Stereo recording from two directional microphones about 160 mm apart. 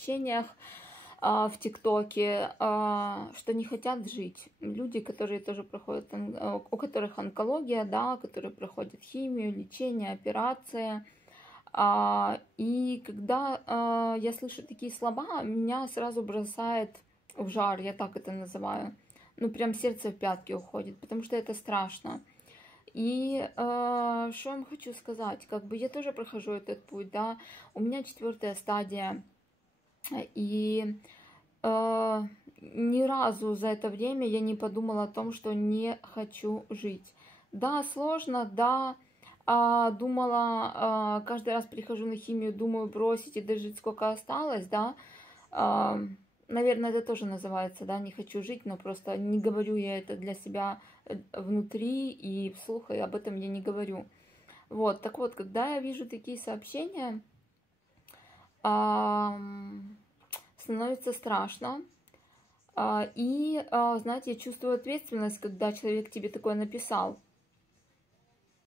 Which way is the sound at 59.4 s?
30° left (ahead or behind).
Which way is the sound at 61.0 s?
15° left (ahead or behind).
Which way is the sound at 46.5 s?
15° left (ahead or behind).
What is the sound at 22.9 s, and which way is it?
Speech, 10° left (ahead or behind).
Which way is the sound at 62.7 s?
15° left (ahead or behind).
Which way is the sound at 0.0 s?
15° left (ahead or behind).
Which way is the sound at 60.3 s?
15° left (ahead or behind).